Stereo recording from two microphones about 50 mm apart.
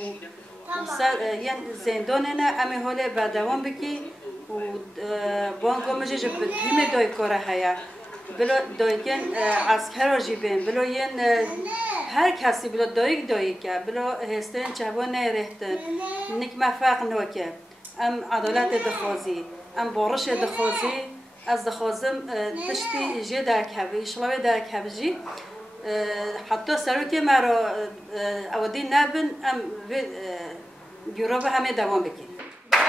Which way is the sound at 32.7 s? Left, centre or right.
Centre.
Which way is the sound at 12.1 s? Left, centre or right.
Centre.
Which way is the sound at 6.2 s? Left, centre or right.
Centre.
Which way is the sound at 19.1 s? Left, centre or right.
Centre.